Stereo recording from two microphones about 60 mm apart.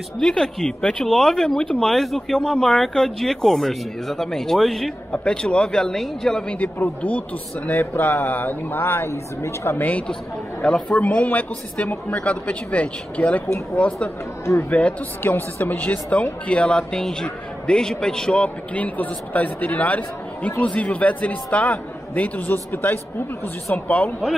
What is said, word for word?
Explica aqui, Pet Love é muito mais do que uma marca de e-commerce. Sim, exatamente. Hoje, a Pet Love, além de ela vender produtos, né, para animais, medicamentos, ela formou um ecossistema para o mercado Pet Vet, que ela é composta por Vetos, que é um sistema de gestão, que ela atende desde o pet shop, clínicas, hospitais veterinários. Inclusive o Vetos ele está dentro dos hospitais públicos de São Paulo. Olha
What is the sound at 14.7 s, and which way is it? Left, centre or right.
Speech, left.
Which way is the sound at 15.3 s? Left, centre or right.
Left.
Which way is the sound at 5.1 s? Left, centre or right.
Centre.